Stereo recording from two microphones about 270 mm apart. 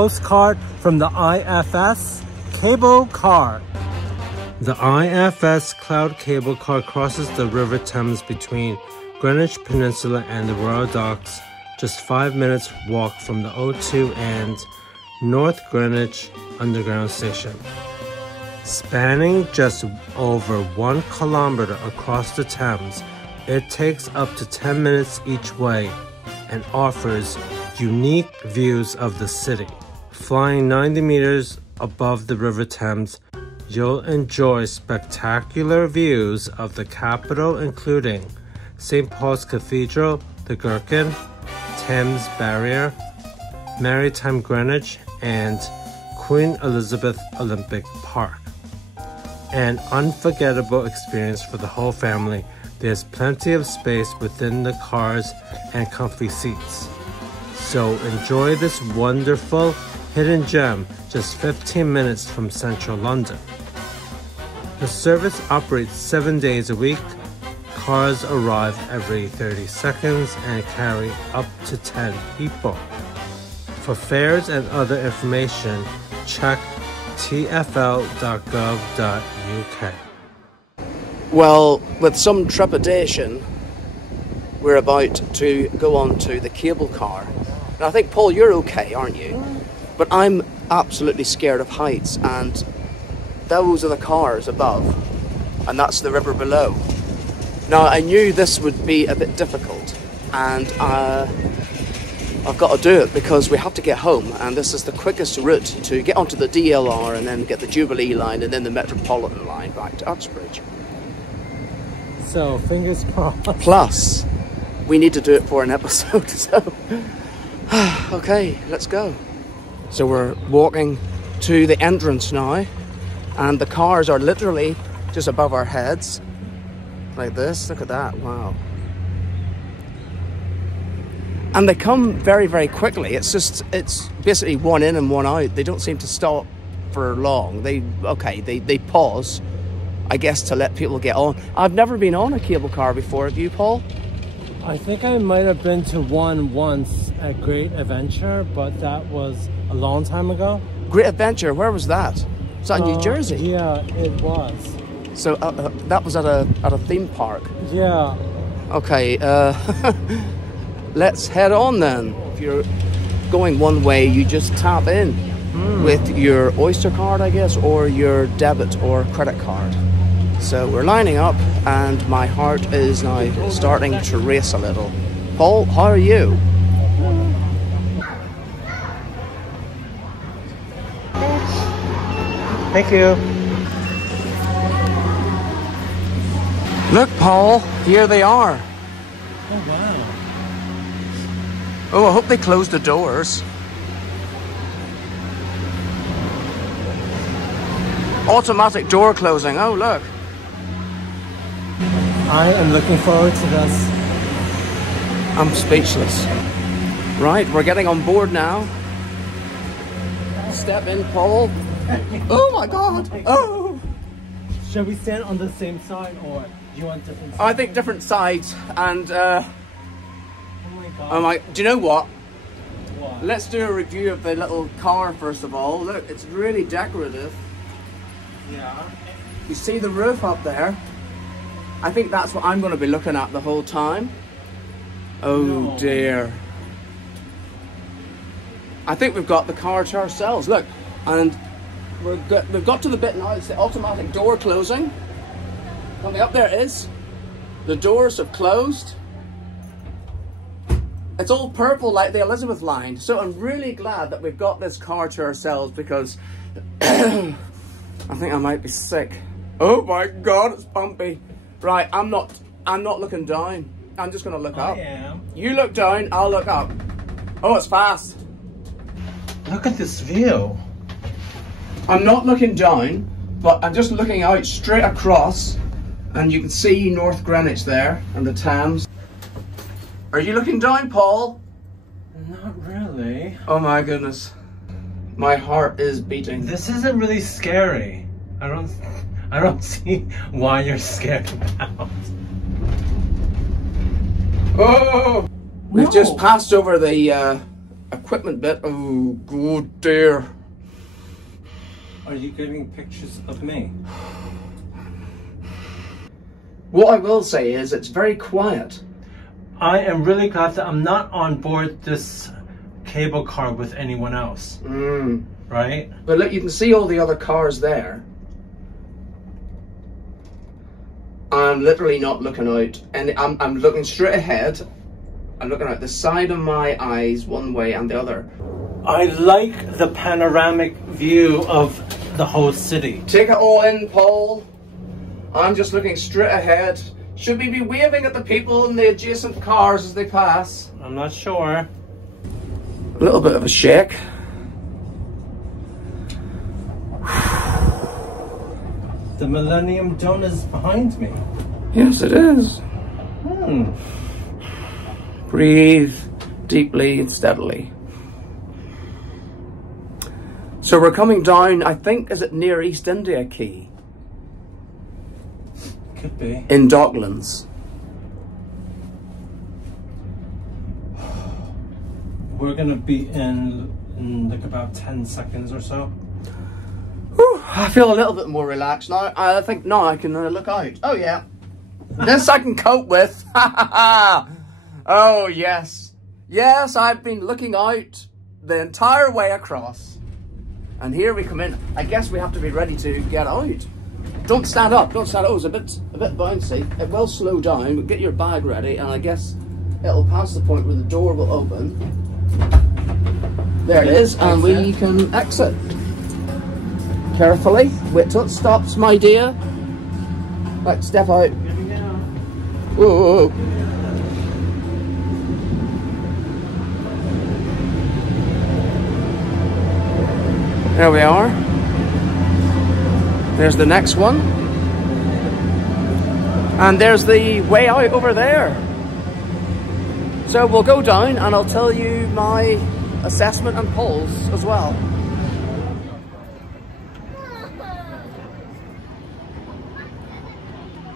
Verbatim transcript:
Postcard from the I F S cable car. The I F S cloud cable car crosses the River Thames between Greenwich Peninsula and the Royal Docks, just five minutes walk from the O two and North Greenwich Underground Station. Spanning just over one kilometer across the Thames, it takes up to ten minutes each way and offers unique views of the city. Flying ninety meters above the River Thames, you'll enjoy spectacular views of the capital, including Saint Paul's Cathedral, the Gherkin, Thames Barrier, Maritime Greenwich, and Queen Elizabeth Olympic Park. An unforgettable experience for the whole family. There's plenty of space within the cars and comfy seats. So enjoy this wonderful hidden gem just fifteen minutes from central London. The service operates seven days a week. Cars arrive every thirty seconds and carry up to ten people. For fares and other information, check t f l dot gov dot u k. Well, with some trepidation, we're about to go on to the cable car. And I think, Paul, you're okay, aren't you? But I'm absolutely scared of heights, and those are the cars above, and that's the river below. Now, I knew this would be a bit difficult, and uh, I've got to do it because we have to get home, and this is the quickest route to get onto the D L R and then get the Jubilee line and then the Metropolitan line back to Uxbridge. So, fingers crossed. Plus, we need to do it for an episode, so... okay, let's go. So we're walking to the entrance now, and the cars are literally just above our heads. Like this, look at that, wow. And they come very, very quickly. It's just, it's basically one in and one out. They don't seem to stop for long. They, okay, they, they pause, I guess, to let people get on. I've never been on a cable car before. Have you, Paul? I think I might have been to one once at Great Adventure, but that was a long time ago. Great Adventure, where was that? Was that uh, in New Jersey? Yeah, it was. So uh, uh, that was at a at a theme park? Yeah. Okay, uh, let's head on then. If you're going one way, you just tap in mm. with your Oyster card, I guess, or your debit or credit card. So we're lining up, and my heart is now starting to race a little. Paul, how are you? Thank you. Look, Paul, here they are. Oh, wow. Oh, I hope they closed the doors. Automatic door closing. Oh, look. I am looking forward to this. I'm speechless. Right, we're getting on board now. Step in, Paul. Oh my God! Oh! Shall we stand on the same side, or do you want different sides? I think different sides, and uh... oh my God. I'm like, do you know what? What? Let's do a review of the little car first of all. Look, it's really decorative. Yeah. You see the roof up there? I think that's what I'm going to be looking at the whole time. Oh no. Dear. I think we've got the car to ourselves. Look, and we're got, we've got to the bit now. It's the automatic door closing. Coming up there it is. The doors have closed. It's all purple like the Elizabeth line. So I'm really glad that we've got this car to ourselves because I think I might be sick. Oh my God, it's bumpy. Right, I'm not, I'm not looking down. I'm just gonna look up. I am. You look down, I'll look up. Oh, it's fast. Look at this view. I'm not looking down, but I'm just looking out straight across and you can see North Greenwich there and the Thames. Are you looking down, Paul? Not really. Oh my goodness. My heart is beating. This isn't really scary. I don't I don't see why you're scared about. Oh! We've no. just passed over the uh, equipment bit. Oh, good dear. Are you getting pictures of me? What I will say is it's very quiet. I am really glad that I'm not on board this cable car with anyone else. Mm. Right? But look, you can see all the other cars there. I'm literally not looking out, and I'm, I'm looking straight ahead. I'm looking out the side of my eyes one way and the other. I like the panoramic view of the whole city. Take it all in, Paul. I'm just looking straight ahead. Should we be waving at the people in the adjacent cars as they pass? I'm not sure. A little bit of a shake. The Millennium Dome is behind me. Yes, it is. Hmm. Breathe deeply and steadily. So we're coming down, I think, is it near East India Quay? Could be. In Docklands. We're gonna be in, in like about ten seconds or so. Whew, I feel a little bit more relaxed now. I think now I can uh, look out. Oh yeah. This I can cope with. Oh yes. Yes, I've been looking out the entire way across. And here we come in. I guess we have to be ready to get out. Don't stand up, don't stand up. Oh, it's a bit, a bit bouncy. It will slow down, but get your bag ready, and I guess it'll pass the point where the door will open. There it is, and we can exit. Carefully. Wait till it stops, my dear. Right, step out. Whoa. There we are. There's the next one. And there's the way out over there. So we'll go down and I'll tell you my assessment and polls as well.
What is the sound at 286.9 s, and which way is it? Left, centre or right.
A man's voice, centre.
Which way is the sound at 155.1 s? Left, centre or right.
Centre.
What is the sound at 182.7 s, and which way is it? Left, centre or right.
Speech, centre.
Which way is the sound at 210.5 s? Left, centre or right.
Centre.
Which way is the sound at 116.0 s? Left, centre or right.
Centre.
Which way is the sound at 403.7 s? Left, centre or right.
Right.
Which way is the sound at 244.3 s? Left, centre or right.
Right.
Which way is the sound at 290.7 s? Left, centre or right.
Centre.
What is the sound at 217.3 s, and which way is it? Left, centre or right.
Speech, centre.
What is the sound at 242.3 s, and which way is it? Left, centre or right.
Speech, right.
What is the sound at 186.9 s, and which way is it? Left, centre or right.
Speech, centre.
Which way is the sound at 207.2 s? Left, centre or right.
Centre.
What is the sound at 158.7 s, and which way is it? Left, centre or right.
Speech, centre.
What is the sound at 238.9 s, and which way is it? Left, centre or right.
Speech, centre.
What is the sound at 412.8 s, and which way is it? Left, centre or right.
Speech, centre.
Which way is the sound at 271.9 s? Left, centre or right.
Centre.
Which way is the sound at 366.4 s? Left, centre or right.
Centre.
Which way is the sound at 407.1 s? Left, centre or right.
Centre.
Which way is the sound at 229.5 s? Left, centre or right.
Centre.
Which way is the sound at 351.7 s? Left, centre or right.
Centre.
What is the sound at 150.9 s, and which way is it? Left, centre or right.
Speech, centre.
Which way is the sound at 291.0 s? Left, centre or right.
Centre.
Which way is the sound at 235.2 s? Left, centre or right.
Centre.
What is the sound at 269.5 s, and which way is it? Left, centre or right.
Speech, centre.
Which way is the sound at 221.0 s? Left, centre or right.
Centre.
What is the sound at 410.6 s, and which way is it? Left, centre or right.
Speech, centre.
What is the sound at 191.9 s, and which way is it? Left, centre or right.
Speech, centre.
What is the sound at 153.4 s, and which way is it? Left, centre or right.
Speech, centre.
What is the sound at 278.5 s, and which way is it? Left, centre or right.
Speech, centre.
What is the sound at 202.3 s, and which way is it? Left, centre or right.
Speech, centre.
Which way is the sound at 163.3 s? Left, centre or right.
Centre.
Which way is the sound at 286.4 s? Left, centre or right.
Centre.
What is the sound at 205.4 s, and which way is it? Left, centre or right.
Speech, centre.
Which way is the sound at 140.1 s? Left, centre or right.
Centre.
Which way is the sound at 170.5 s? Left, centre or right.
Centre.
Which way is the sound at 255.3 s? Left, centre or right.
Centre.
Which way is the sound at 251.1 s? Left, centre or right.
Centre.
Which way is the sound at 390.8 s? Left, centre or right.
Centre.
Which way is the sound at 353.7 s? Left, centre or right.
Centre.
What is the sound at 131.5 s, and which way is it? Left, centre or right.
Speech, centre.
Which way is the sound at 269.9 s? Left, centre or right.
Centre.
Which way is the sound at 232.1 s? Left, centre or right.
Centre.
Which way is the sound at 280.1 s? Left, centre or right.
Centre.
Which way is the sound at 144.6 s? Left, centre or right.
Centre.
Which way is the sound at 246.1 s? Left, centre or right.
Right.